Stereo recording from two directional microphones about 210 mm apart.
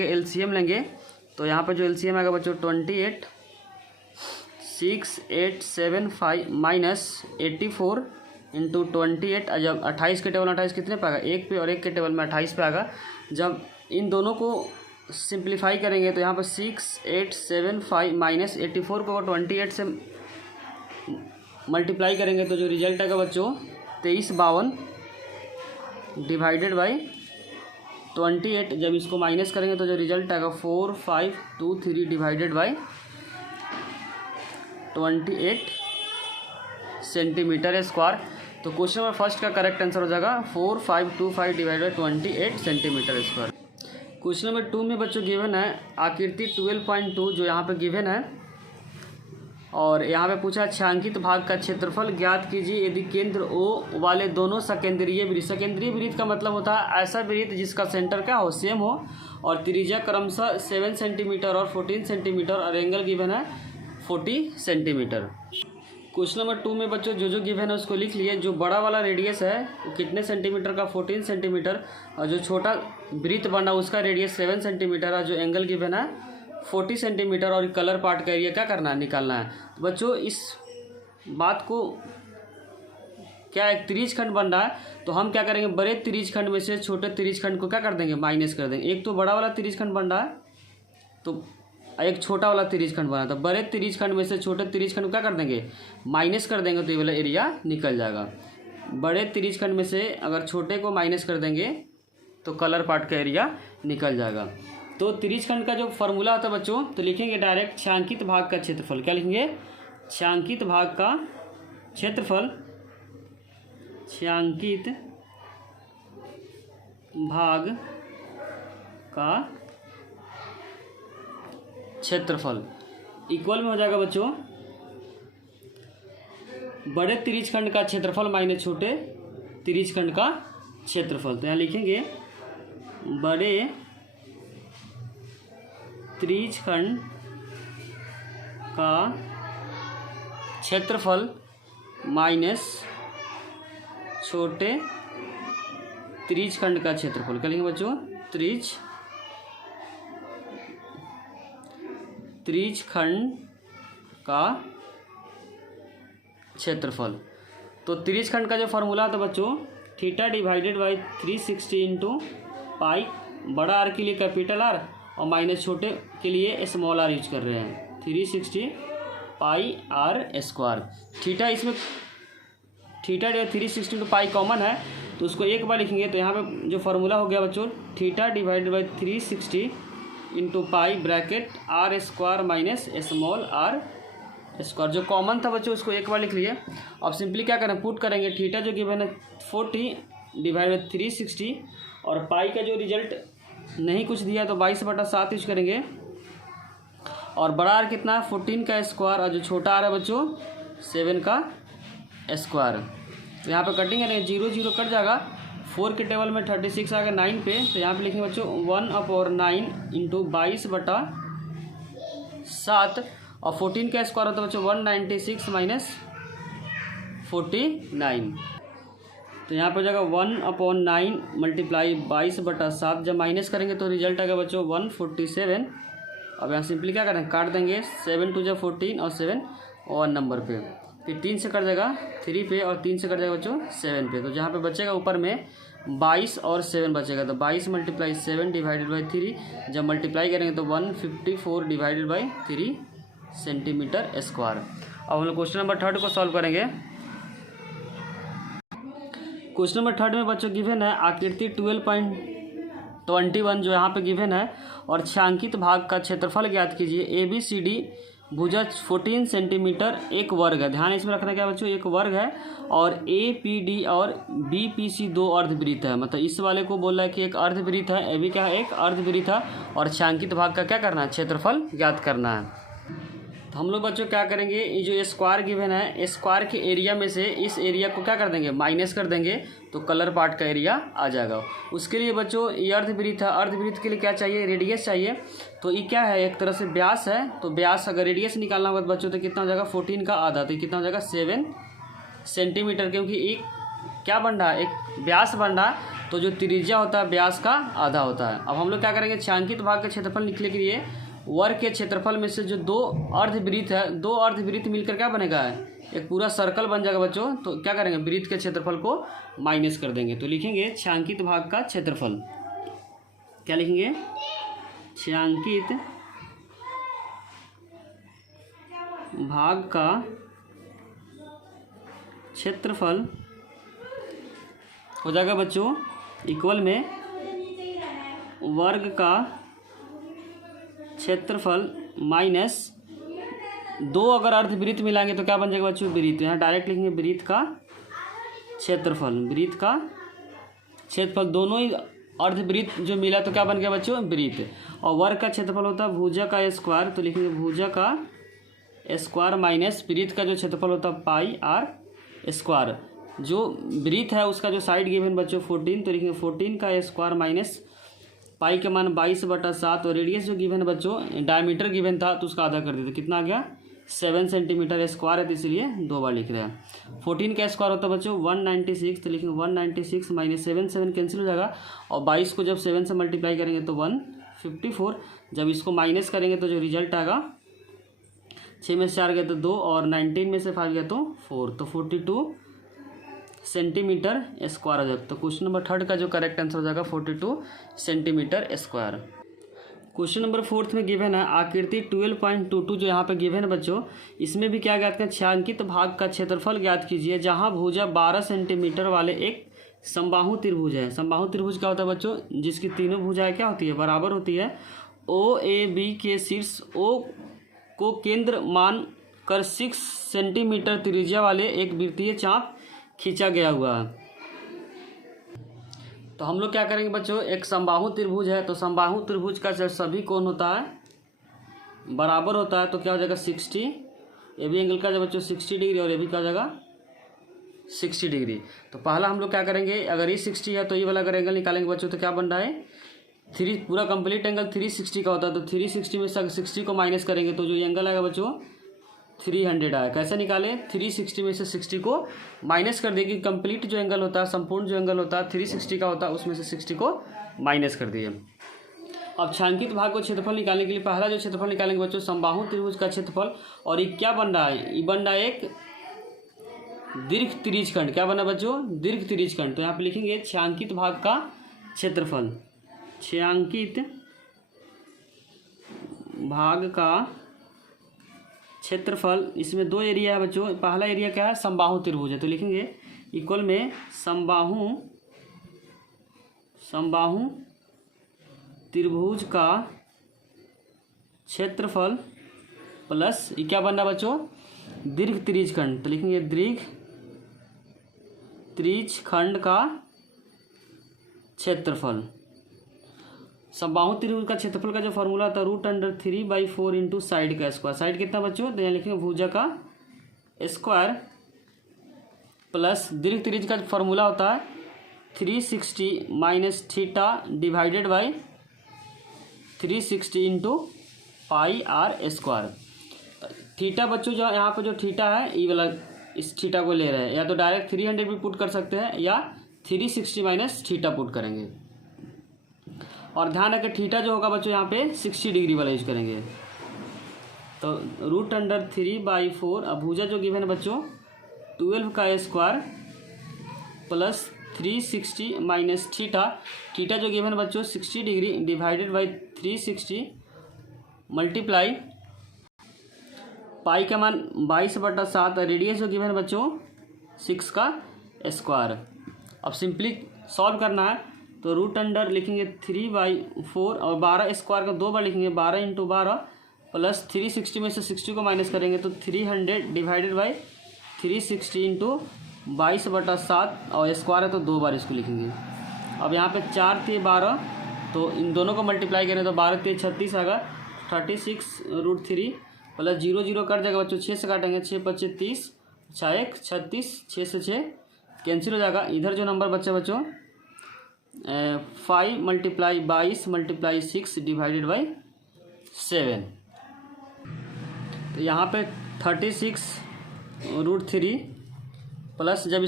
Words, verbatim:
LCM लेंगे तो यहाँ पर जो एलसीएम आएगा बच्चों twenty eight six eight seven five minus eighty four into twenty eight. जब अट्ठाईस के टेबल में अट्ठाईस कितने पे आएगा एक पे, और एक के टेबल में अट्ठाईस पे आएगा। जब इन दोनों को सिंप्लीफाई करेंगे तो यहाँ पर six eight seven five minus eighty four को ट्वेंटी एट से मल्टीप्लाई करेंगे तो जो रिजल्ट आएगा बच्चों तेईस बावन डिवाइडेड बाई ट्वेंटी एट। जब इसको माइनस करेंगे तो जो रिजल्ट आएगा four five to three divided by twenty eight centimetre square. तो क्वेश्चन नंबर फर्स्ट का करेक्ट आंसर हो जाएगा four five to five divide by twenty eight centimetre square. Question number two में बच्चों गिवन है आकृति ट्वेल्व पॉइंट टू जो यहाँ पे गिवन है, और यहाँ पे पूछा छायांकित भाग का क्षेत्रफल ज्ञात कीजिए यदि केंद्र ओ वाले दोनों सकेंद्रीय वृत्त। सकेंद्रीय वृत्त का मतलब होता है ऐसा वृत्त जिसका सेंटर क्या हो सेम हो, और त्रिज्या क्रमशः सेवन सेंटीमीटर और फोर्टीन सेंटीमीटर, और एंगल गिवन है forty centimetre. Question number two में बच्चों जो जो गिवन है उसको लिख लिए। जो बड़ा वाला रेडियस है वो कितने सेंटीमीटर का फोर्टीन सेंटीमीटर, और जो छोटा वृत्त बना उसका रेडियस सेवन सेंटीमीटर, और जो एंगल गिवन है फोर्टी सेंटीमीटर, और कलर पार्ट का एरिया क्या करना है निकालना है। तो बच्चों इस बात को क्या एक त्रिज्य खंड बन रहा है तो हम क्या करेंगे बड़े त्रिज्य खंड में से छोटे त्रिज्य खंड को क्या कर देंगे माइनस कर देंगे। एक तो बड़ा वाला त्रिज्य खंड बन रहा है तो एक छोटा वाला त्रिज्य खंड बना था, बड़े त्रिज्य खंड में से छोटे त्रिज्य खंड को क्या कर देंगे माइनस कर देंगे तो ये वाला एरिया निकल जाएगा। बड़े त्रिज्य खंड में से अगर छोटे को माइनस कर देंगे तो कलर पार्ट का एरिया निकल जाएगा। तो त्रिज्य खंड का जो फॉर्मूला होता है बच्चों तो लिखेंगे डायरेक्ट छायांकित भाग का क्षेत्रफल। क्या लिखेंगे छायांकित भाग का क्षेत्रफल, छायांकित भाग का क्षेत्रफल इक्वल में हो जाएगा बच्चों बड़े त्रिज्य खंड का क्षेत्रफल माइनस छोटे त्रिज्य खंड का क्षेत्रफल। तो यहाँ लिखेंगे बड़े त्रिज्य खंड का क्षेत्रफल माइनस छोटे त्रिज्य खंड का क्षेत्रफल। क्या लिखेंगे बच्चों त्रिज्य त्रिज्य खंड का क्षेत्रफल। तो त्रिज्य खंड का जो फॉर्मूला था बच्चों theta divided by three sixty into pi, बड़ा आर के लिए कैपिटल आर और माइनस छोटे के लिए स्मॉल आर यूज कर रहे हैं, three sixty pi are square. Theta इसमें theta three sixty two pi common है तो उसको एक बार लिखेंगे तो यहाँ पे जो फार्मूला हो गया बच्चों theta divided by three sixty into pi bracket are square minus small are square. जो कॉमन था बच्चों उसको एक बार लिख लिए। अब सिंपली क्या करें पुट करेंगे थीटा जो गिवन है forty divide by three sixty और पाई का जो रिजल्ट नहीं कुछ दिया तो बाईस बटा सात यूज करेंगे और बड़ा आर कितना है फोर्टीन का स्क्वायर और जो छोटा आर है बच्चों सेवन का स्क्वायर। तो यहाँ पे कटिंग करेंगे जीरो जीरो कट जाएगा फोर के टेबल में थर्टी सिक्स आ गया नाइन पे तो यहाँ पे लिखेंगे बच्चों वन अपॉवर नाइन इंटू बाईस बटा सात और फोर्टीन का स्क्वायर होता है बच्चों one ninety six minus forty nine तो यहाँ पे हो जाएगा वन अपॉन नाइन मल्टीप्लाई बाईस बटा सात जब माइनस करेंगे तो रिजल्ट आएगा बच्चों वन फोर्टी सेवन। अब यहाँ सिंपली क्या करें काट देंगे सेवन टू जब फोर्टीन और सेवन वन नंबर पे फिर तीन से कट जाएगा थ्री पे और तीन से कट जाएगा बच्चों सेवन पे तो जहाँ पे बचेगा ऊपर में बाईस और सेवन बचेगा तो बाईस multiply seven divided by three जब मल्टीप्लाई करेंगे तो one fifty four divided by three centimetre square. अब हम लोग क्वेश्चन नंबर थर्ड को सॉल्व करेंगे। क्वेश्चन नंबर थर्ड में बच्चों गिवन है आकृति ट्वेल्व पॉइंट ट्वेंटी वन जो यहाँ पे गिवन है और छांकित भाग का क्षेत्रफल ज्ञात कीजिए। ए बी सी डी भुजा फोर्टीन सेंटीमीटर एक वर्ग है। ध्यान इसमें रखना क्या बच्चों एक वर्ग है और ए पी डी और बी पी सी दो अर्धवृत्त है। मतलब इस वाले को बोल रहा है कि एक अर्धवृत्त है ए भी क्या है एक अर्धवृत्त है और छांकित भाग का क्या करना है क्षेत्रफल ज्ञात करना है। तो हम लोग बच्चों क्या करेंगे ये जो स्क्वायर गिवन है स्क्वायर के एरिया में से इस एरिया को क्या कर देंगे माइनस कर देंगे तो कलर पार्ट का एरिया आ जाएगा। उसके लिए बच्चों ये अर्धवृत्त है अर्धवृत्त के लिए क्या चाहिए रेडियस चाहिए तो ये क्या है एक तरह से व्यास है तो व्यास अगर रेडियस निकालना होगा तो बच्चों तो कितना हो जाएगा फोर्टीन का आधा तो कितना हो जाएगा सेवन सेंटीमीटर क्योंकि एक क्या बन रहा है एक व्यास बन रहा है तो जो त्रिज्या होता है व्यास का आधा होता है। अब हम लोग क्या करेंगे छांकित भाग का क्षेत्रफल निकले के लिए वर्ग के क्षेत्रफल में से जो दो अर्धवृत्त है दो अर्धवृत्त मिलकर क्या बनेगा एक पूरा सर्कल बन जाएगा बच्चों। तो क्या करेंगे वृत्त के क्षेत्रफल को माइनस कर देंगे तो लिखेंगे छांकित भाग का क्षेत्रफल क्या लिखेंगे, छायांकित भाग का क्षेत्रफल हो जाएगा बच्चों इक्वल में वर्ग का क्षेत्रफल माइनस दो, अगर अर्धवृत्त मिलाएंगे तो क्या बन जाएगा बच्चों, वृत्त। यहाँ डायरेक्ट लिखेंगे वृत्त का क्षेत्रफल, वृत्त का क्षेत्रफल, दोनों ही अर्धवृत्त जो मिला तो क्या बन गया बच्चों, वृत्त। और वर्ग का क्षेत्रफल होता है भुजा का स्क्वायर, तो लिखेंगे भुजा का स्क्वायर माइनस वृत्त का जो क्षेत्रफल होता है पाई आर स्क्वायर। जो वृत्त है उसका जो साइड गिवन बच्चों फोर्टीन, तो लिखेंगे फोर्टीन का स्क्वायर माइनस पाई के मान बाईस बटा सात, और रेडियस जो गिवन है बच्चों डायमीटर गिवन था तो उसका आधा कर देते, कितना आ गया सेवन सेंटीमीटर स्क्वायर है, तो इसलिए दो बार लिख रहे हैं। फोर्टीन का स्क्वायर होता है बच्चों वन नाइन्टी सिक्स, तो लिखेंगे one ninety six minus seven seven cancel हो जाएगा, और बाईस को जब सेवन से मल्टीप्लाई करेंगे तो वन फिफ्टी फोर, जब इसको माइनस करेंगे तो जो रिजल्ट आएगा छः में से चार गए तो दो, और नाइनटीन में से फाइव गया तो फोर, तो फोर्टी टू सेंटीमीटर स्क्वायर हो जाएगा। तो क्वेश्चन नंबर थर्ड का जो करेक्ट आंसर हो जाएगा forty two centimetre square. Question number fourth में गिवन है आकृति ट्वेल्व पॉइंट टू टू, जो यहाँ पे गिवन है बच्चों, इसमें भी क्या ज्ञात करें, छायांकित भाग का क्षेत्रफल ज्ञात कीजिए जहाँ भुजा बारह सेंटीमीटर वाले एक समबाहु त्रिभुज है। समबाहु त्रिभुज क्या होता है बच्चों, जिसकी तीनों भुजाएं क्या होती है, बराबर होती है। ओ ए बी के शीर्ष ओ को केंद्र मान कर सिक्स सेंटीमीटर त्रिज्या वाले एक वृत्तीय चाप खींचा गया हुआ है। तो हम लोग क्या करेंगे बच्चों, एक समबाहु त्रिभुज है, तो समबाहु त्रिभुज का जब सभी कोण होता है बराबर होता है तो क्या हो जाएगा सिक्सटी, ए बी एंगल का जब बच्चों सिक्सटी डिग्री और ए बी का हो जाएगा सिक्सटी डिग्री। तो पहला हम लोग क्या करेंगे, अगर ये सिक्सटी है तो ये वाला अगर एंगल निकालेंगे बच्चों तो क्या बन रहा है थ्री, पूरा कंप्लीट एंगल थ्री सिक्सटी का होता है, तो थ्री सिक्सटी में से सिक्सटी को माइनस करेंगे तो जो एंगल आएगा बच्चों थ्री हंड्रेड आया। कैसे निकालें, थ्री सिक्सटी में से सिक्सटी को माइनस कर देगी, कंप्लीट जो एंगल होता है, संपूर्ण जो एंगल होता है थ्री सिक्सटी का होता है, उसमें से सिक्सटी को माइनस कर दिए। अब छायांकित भाग को क्षेत्रफल निकालने के लिए पहला जो क्षेत्रफल निकालेंगे बच्चों समबाहु त्रिभुज का क्षेत्रफल, और ये क्या बन रहा है, ये बन रहा है एक दीर्घ त्रिज्यखंड। क्या बना बच्चों, दीर्घ त्रिज्यखंड। तो यहाँ पे लिखेंगे छायांकित भाग का क्षेत्रफल, छायांकित भाग का क्षेत्रफल, इसमें दो एरिया है बच्चों, पहला एरिया क्या है, समबाहु त्रिभुज है, तो लिखेंगे इक्वल में समबाहु समबाहु त्रिभुज का क्षेत्रफल प्लस ये क्या बन रहा है बच्चों, दीर्घ त्रिज्यखंड, तो लिखेंगे दीर्घ त्रिज्यखंड का क्षेत्रफल। समबाहु त्रिभुज का क्षेत्रफल का जो फॉर्मूला था root under three by four into side का स्क्वायर, साइड कितना बच्चों, तो यहाँ लिखेंगे भुजा का स्क्वायर प्लस दीर्घ त्रिज्य का फॉर्मूला होता है three sixty minus theta divided by three sixty into pi are square. Theta बच्चों जो यहाँ पर जो थीटा है ये वाला, इस थीटा को ले रहे हैं, या तो डायरेक्ट थ्री हंड्रेड भी पुट कर सकते हैं या three sixty minus theta put करेंगे। और ध्यान रखें थीटा जो होगा बच्चों यहाँ पे सिक्सटी डिग्री वाला यूज करेंगे, तो root under three by four. अब भुजा जो गिवन है बच्चों ट्वेल्व का square plus three sixty minus theta, theta जो गिवन है बच्चों sixty degree divided by three sixty multiply pi का मान बाईस बटा सात, रेडियस जो गिवन है बच्चों सिक्स का स्क्वायर। अब सिंपली सॉल्व करना है तो रूट अंडर लिखेंगे थ्री बाई फोर और बारह स्क्वायर का दो बार लिखेंगे, बारह इंटू बारह प्लस थ्री सिक्सटी में से सिक्सटी को माइनस करेंगे तो three hundred divided by three sixty into बाईस बटा सात, और स्क्वायर है तो दो बार इसको लिखेंगे। अब यहाँ पे चार थे बारह, तो इन दोनों को मल्टीप्लाई करें तो बारह थे छत्तीस आएगा, thirty six root three plus zero zero cut जाएगा बच्चों, छः से काटेंगे, छः पच्चीस तीस, छः एक छत्तीस, छः से छः कैंसिल हो जाएगा। इधर जो नंबर बच्चा बच्चों फाइव मल्टीप्लाई बाईस multiply six divided by seven, तो यहाँ पे thirty six root three plus जब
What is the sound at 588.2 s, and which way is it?
Speech, 25° right (ahead or behind).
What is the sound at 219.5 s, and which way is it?
Speech, 30° right (ahead or behind).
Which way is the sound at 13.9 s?
20° right (ahead or behind).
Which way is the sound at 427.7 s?
20° right (ahead or behind).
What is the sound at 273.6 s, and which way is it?
Speech, 25° right (ahead or behind).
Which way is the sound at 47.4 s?
15° right (ahead or behind).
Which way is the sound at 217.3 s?
25° right (ahead or behind).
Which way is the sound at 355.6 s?
30° right (ahead or behind).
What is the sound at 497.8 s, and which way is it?
Speech, 30° right (ahead or behind).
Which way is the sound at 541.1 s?
30° right (ahead or behind).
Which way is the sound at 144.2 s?
25° right (ahead or behind).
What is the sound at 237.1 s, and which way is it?
Speech, 20° right (ahead or behind).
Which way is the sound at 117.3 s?
40° right (ahead or behind).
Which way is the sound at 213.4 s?
25° right (ahead or behind).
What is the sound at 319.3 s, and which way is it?
Speech, 35° right (ahead or behind).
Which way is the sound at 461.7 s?
40° right (ahead or behind).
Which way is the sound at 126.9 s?
35° right (ahead or behind).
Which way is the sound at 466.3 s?
35° right (ahead or behind).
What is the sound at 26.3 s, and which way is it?
Speech, 20° right (ahead or behind).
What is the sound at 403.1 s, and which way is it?
Speech, 35° right (ahead or behind).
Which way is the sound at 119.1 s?
40° right (ahead or behind).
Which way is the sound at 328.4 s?
35° right (ahead or behind).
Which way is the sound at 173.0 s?
25° right (ahead or behind).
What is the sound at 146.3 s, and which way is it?
Speech, 25° right (ahead or behind).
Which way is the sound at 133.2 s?
35° right (ahead or behind).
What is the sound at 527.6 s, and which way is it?
A man's voice, 30° right (ahead or behind).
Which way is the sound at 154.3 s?
25° right (ahead or behind).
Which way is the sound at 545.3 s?
25° right (ahead or behind).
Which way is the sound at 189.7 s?
30° right (ahead or behind).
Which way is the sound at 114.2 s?
40° right (ahead or behind).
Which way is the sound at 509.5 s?
25° right (ahead or behind).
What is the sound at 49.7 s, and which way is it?
Speech, 20° right (ahead or behind).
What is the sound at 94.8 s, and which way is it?
Speech, 25° right (ahead or behind).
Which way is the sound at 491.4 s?
30° right (ahead or behind).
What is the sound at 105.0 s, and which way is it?
Speech, 35° right (ahead or behind).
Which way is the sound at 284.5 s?
20° right (ahead or behind).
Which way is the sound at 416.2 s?
25° right (ahead or behind).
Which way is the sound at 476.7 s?
35° right (ahead or behind).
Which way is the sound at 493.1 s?
25° right (ahead or behind).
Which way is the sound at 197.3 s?
25° right (ahead or behind).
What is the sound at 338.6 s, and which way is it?
A man's voice, 30° right (ahead or behind).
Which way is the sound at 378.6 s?
30° right (ahead or behind).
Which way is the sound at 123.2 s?
35° right (ahead or behind).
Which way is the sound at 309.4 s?
25° right (ahead or behind).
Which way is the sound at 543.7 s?
25° right (ahead or behind).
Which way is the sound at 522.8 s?
25° right (ahead or behind).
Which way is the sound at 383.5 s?
25° right (ahead or behind).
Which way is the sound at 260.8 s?
25° right (ahead or behind).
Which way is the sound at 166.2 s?
30° right (ahead or behind).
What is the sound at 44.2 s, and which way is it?
Speech, 25° right (ahead or behind).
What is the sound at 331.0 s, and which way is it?
Speech, 35° right (ahead or behind).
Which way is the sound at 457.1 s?
25° right (ahead or behind).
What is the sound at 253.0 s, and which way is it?
Speech, 20° right (ahead or behind).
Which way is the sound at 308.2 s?
15° right (ahead or behind).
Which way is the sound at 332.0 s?
35° right (ahead or behind).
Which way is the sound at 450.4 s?
30° right (ahead or behind).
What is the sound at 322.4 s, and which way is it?
Speech, 35° right (ahead or behind).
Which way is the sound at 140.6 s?
30° right (ahead or behind).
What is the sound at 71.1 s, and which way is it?
Speech, 25° right (ahead or behind).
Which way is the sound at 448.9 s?
30° right (ahead or behind).